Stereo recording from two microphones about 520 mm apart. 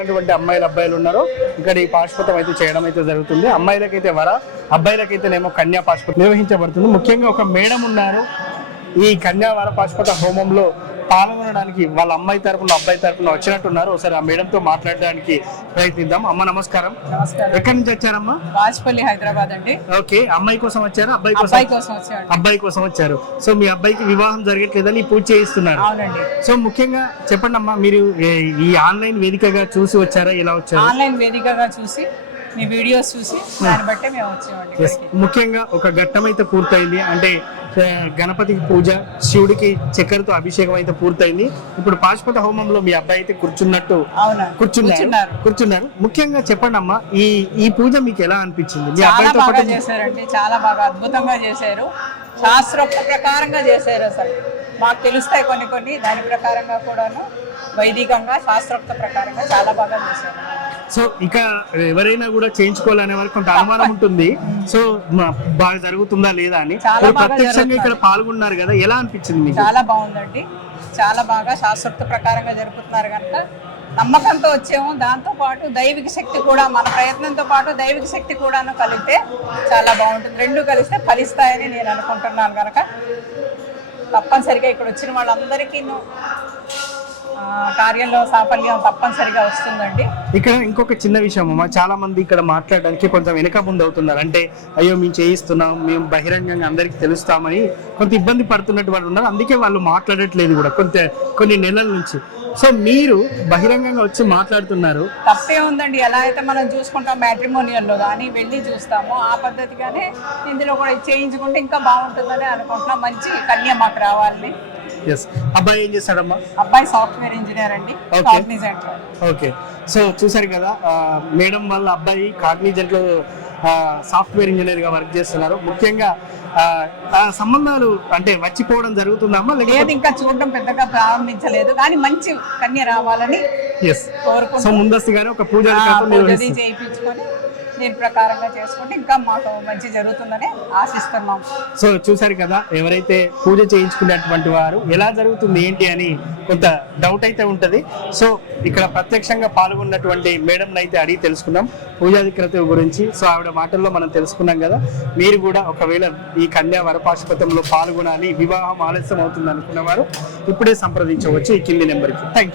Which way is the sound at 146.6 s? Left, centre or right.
Left.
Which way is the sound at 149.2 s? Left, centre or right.
Left.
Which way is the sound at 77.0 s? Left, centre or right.
Right.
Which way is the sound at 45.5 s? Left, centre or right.
Left.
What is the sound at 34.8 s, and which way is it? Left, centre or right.
A man's voice, left.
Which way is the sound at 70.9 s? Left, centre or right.
Right.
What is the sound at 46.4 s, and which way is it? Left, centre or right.
Speech, left.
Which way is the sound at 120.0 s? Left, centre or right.
Left.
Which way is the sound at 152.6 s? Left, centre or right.
Left.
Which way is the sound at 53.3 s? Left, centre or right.
Right.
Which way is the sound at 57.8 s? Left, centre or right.
Right.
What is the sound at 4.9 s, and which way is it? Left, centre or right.
A man's voice, left.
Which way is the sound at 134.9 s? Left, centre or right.
Left.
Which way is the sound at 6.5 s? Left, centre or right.
Left.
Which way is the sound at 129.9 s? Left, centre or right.
Right.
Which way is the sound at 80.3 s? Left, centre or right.
Right.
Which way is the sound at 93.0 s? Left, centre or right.
Left.